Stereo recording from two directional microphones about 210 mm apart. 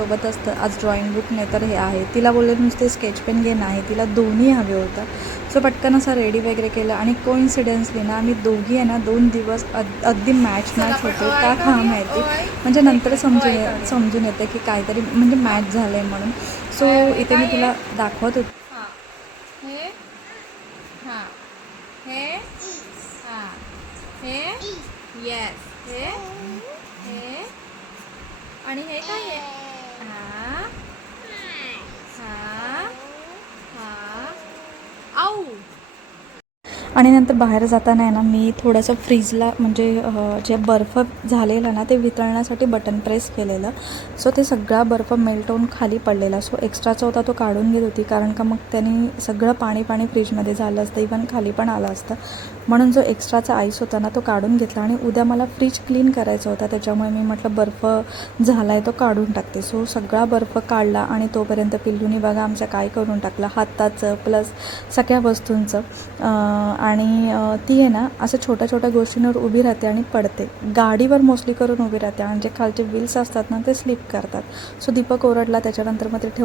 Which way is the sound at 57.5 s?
10° right (ahead or behind).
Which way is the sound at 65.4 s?
5° right (ahead or behind).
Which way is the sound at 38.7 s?
30° right (ahead or behind).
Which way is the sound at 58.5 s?
20° right (ahead or behind).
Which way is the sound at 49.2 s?
20° right (ahead or behind).